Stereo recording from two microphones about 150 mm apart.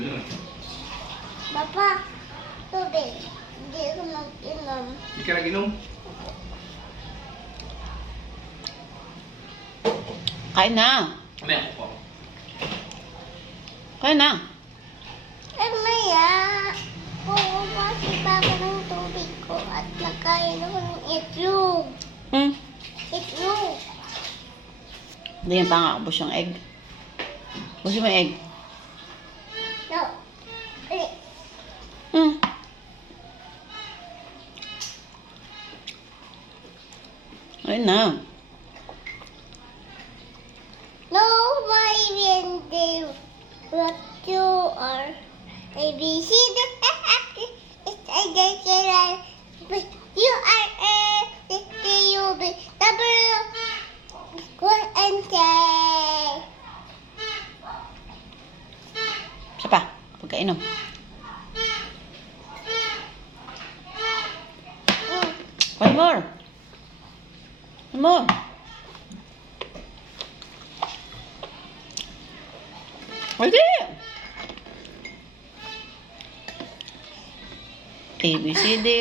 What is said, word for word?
Papa, tubig. Hindi ko mag-inom. Hindi ka nag-inom? Kain na. May ako po. Kain na. Eh, maya. Kukuha si Papa ng tubig ko at nakain ako ng itlog. Hmm? Itlog. Hindi yan pa nga ubos yung egg. Ubos mo yung egg. No. Eh. Hmm. Ayun na. No, my reindeer. What you are? A B C D. It's a J K L. You are A. T U B. W. Good and K. Siapa? Pagkainom. One more. One more. Pwede. A, B, C, D.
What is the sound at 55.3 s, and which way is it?
Child singing, 15° left (ahead or behind).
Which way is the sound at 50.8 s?
15° left (ahead or behind).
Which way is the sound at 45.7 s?
10° left (ahead or behind).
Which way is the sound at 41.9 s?
15° left (ahead or behind).